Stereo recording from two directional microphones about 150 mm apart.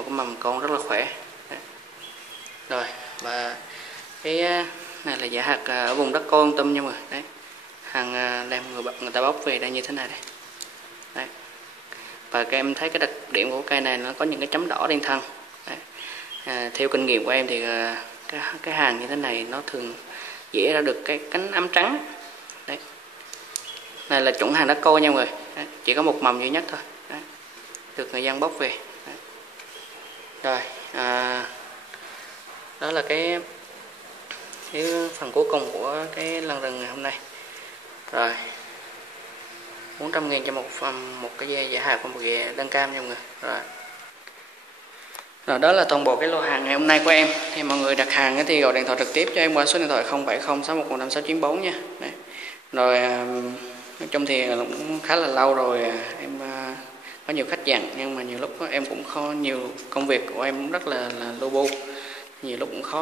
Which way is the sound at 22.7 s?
15° right (ahead or behind).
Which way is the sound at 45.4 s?
5° right (ahead or behind).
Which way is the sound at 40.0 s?
20° right (ahead or behind).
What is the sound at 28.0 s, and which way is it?
Speech, 20° right (ahead or behind).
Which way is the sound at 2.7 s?
5° right (ahead or behind).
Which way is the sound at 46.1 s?
10° left (ahead or behind).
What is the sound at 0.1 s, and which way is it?
Speech, 20° right (ahead or behind).